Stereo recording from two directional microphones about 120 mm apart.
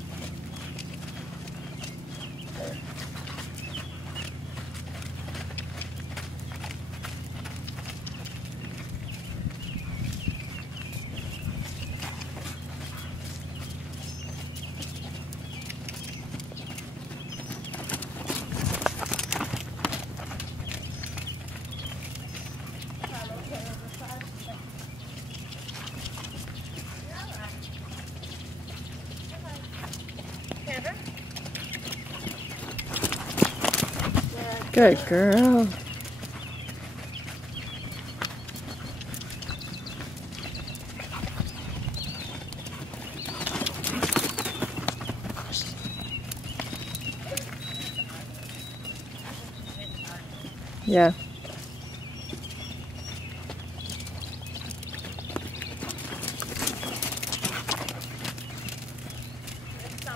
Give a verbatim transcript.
Good girl. Yeah.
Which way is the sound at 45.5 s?
25° left (ahead or behind).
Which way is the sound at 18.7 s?
5° right (ahead or behind).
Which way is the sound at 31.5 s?
15° right (ahead or behind).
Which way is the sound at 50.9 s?
10° left (ahead or behind).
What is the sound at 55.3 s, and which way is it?
Clip-clop, 10° left (ahead or behind).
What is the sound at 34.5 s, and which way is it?
Speech, 20° left (ahead or behind).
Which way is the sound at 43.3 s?
15° left (ahead or behind).